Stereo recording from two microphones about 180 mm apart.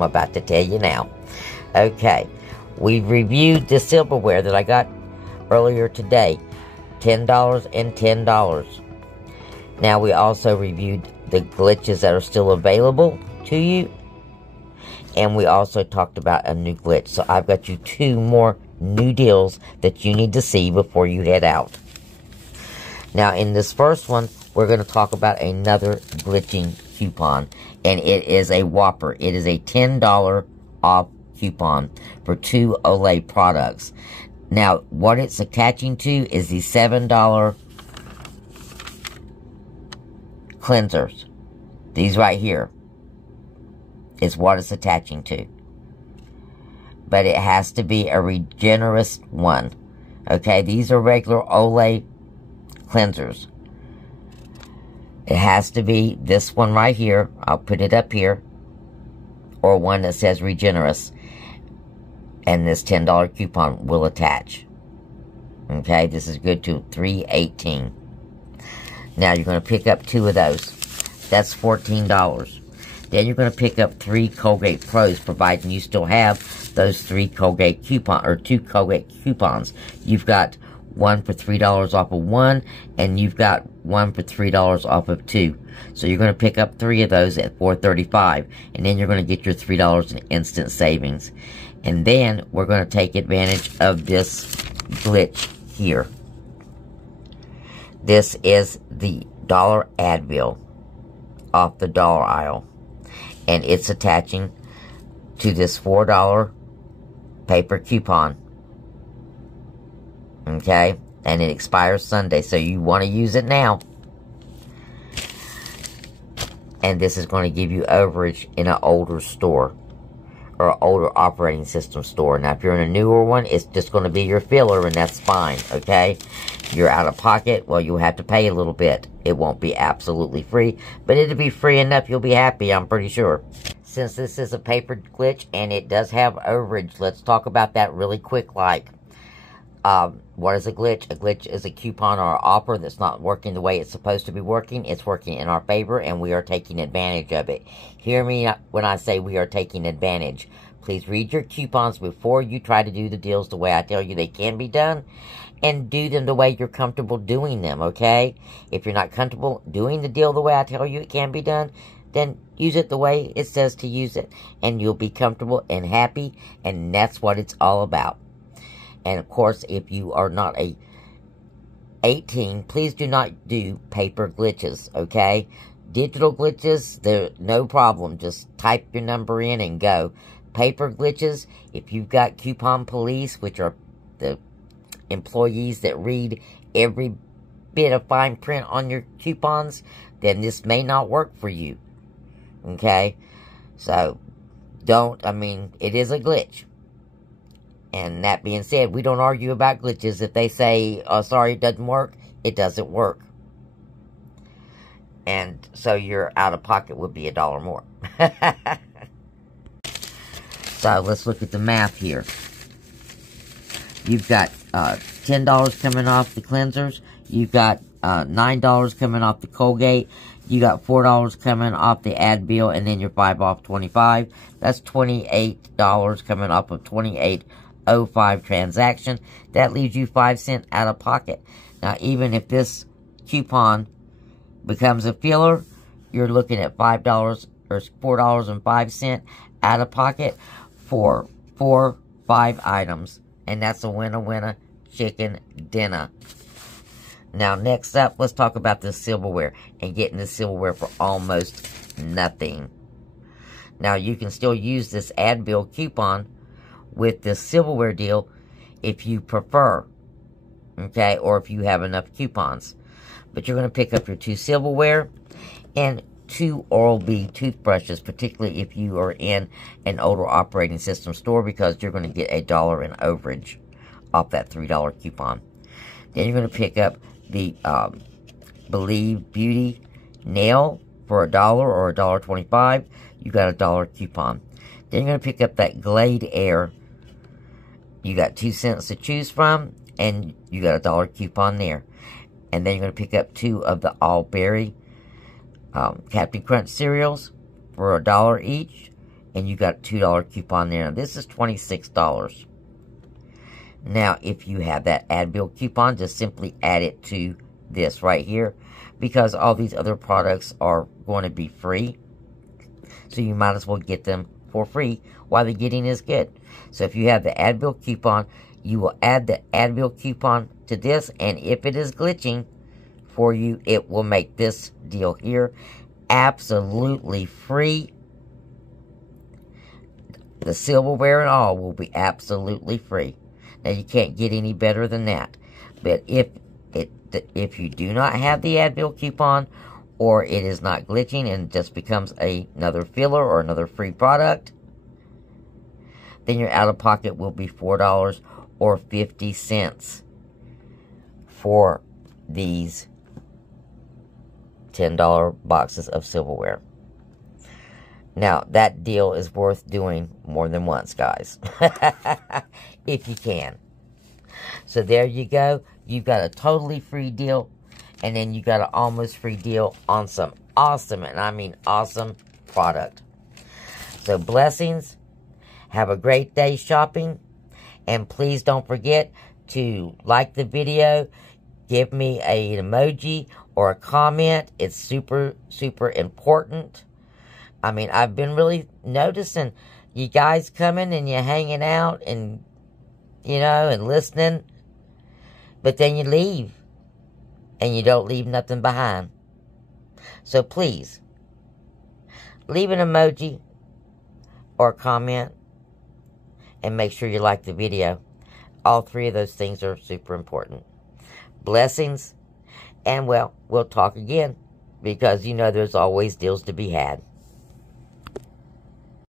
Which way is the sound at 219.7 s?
15° left (ahead or behind).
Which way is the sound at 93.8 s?
10° left (ahead or behind).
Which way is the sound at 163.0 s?
20° right (ahead or behind).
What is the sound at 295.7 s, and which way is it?
Speech, 10° left (ahead or behind).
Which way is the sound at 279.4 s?
15° left (ahead or behind).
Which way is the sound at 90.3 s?
10° left (ahead or behind).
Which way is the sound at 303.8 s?
15° left (ahead or behind).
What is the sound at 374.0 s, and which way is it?
Speech, 10° left (ahead or behind).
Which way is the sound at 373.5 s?
15° left (ahead or behind).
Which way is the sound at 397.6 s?
15° left (ahead or behind).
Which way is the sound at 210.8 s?
15° left (ahead or behind).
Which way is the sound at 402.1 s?
10° left (ahead or behind).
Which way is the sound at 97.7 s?
10° left (ahead or behind).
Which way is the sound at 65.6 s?
15° left (ahead or behind).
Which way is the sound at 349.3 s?
10° left (ahead or behind).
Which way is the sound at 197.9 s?
15° right (ahead or behind).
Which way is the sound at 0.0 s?
10° left (ahead or behind).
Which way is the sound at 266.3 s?
15° left (ahead or behind).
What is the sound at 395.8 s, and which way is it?
Speech, 5° left (ahead or behind).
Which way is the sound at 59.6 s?
10° left (ahead or behind).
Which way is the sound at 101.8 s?
10° left (ahead or behind).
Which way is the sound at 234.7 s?
15° left (ahead or behind).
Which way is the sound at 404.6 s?
15° left (ahead or behind).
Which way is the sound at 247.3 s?
15° left (ahead or behind).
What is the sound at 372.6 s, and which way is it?
Speech, 15° left (ahead or behind).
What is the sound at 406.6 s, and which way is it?
Speech, 10° left (ahead or behind).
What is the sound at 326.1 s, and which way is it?
Speech, 15° left (ahead or behind).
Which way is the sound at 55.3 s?
15° left (ahead or behind).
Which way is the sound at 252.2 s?
15° left (ahead or behind).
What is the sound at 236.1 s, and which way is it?
Speech, 15° left (ahead or behind).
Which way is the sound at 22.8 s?
15° left (ahead or behind).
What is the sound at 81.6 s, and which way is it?
Speech, 10° left (ahead or behind).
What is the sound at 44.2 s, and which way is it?
Speech, 10° left (ahead or behind).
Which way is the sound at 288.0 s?
15° left (ahead or behind).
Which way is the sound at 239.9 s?
10° left (ahead or behind).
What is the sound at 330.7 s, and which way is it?
A man's voice, 15° left (ahead or behind).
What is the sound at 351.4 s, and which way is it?
Speech, 5° left (ahead or behind).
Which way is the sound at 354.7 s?
5° left (ahead or behind).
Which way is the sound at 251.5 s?
55° left (ahead or behind).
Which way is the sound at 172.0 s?
20° right (ahead or behind).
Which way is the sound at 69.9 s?
15° left (ahead or behind).